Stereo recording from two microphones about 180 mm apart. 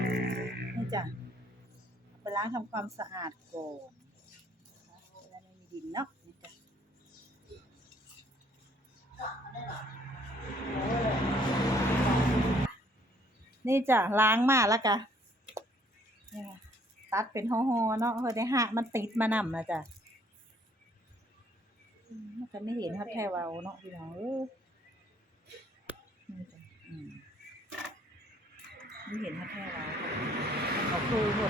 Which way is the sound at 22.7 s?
20° right (ahead or behind).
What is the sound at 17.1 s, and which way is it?
A woman's voice, 15° right (ahead or behind).